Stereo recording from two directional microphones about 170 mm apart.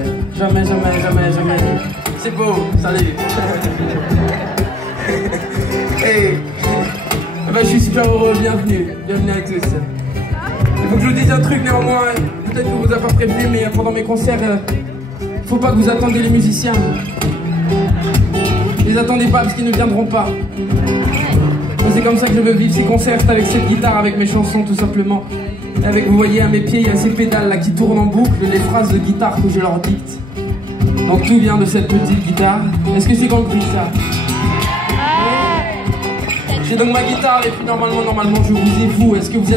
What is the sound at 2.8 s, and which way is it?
Music, 25° right (ahead or behind).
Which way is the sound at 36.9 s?
25° right (ahead or behind).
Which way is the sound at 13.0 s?
55° right (ahead or behind).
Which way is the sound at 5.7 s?
20° right (ahead or behind).